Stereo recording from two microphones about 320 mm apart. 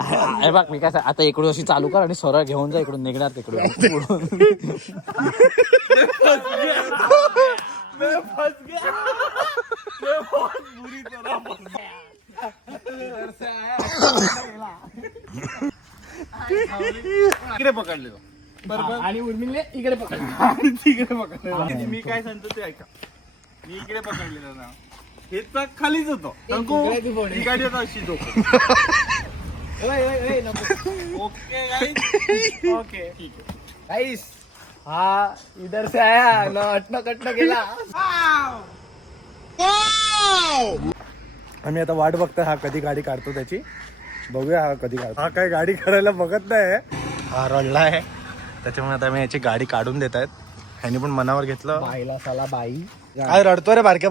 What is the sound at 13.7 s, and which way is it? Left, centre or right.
Speech, centre.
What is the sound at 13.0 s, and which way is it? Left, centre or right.
Speech, left.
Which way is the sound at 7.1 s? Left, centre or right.
Centre.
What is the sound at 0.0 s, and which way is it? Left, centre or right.
Speech, centre.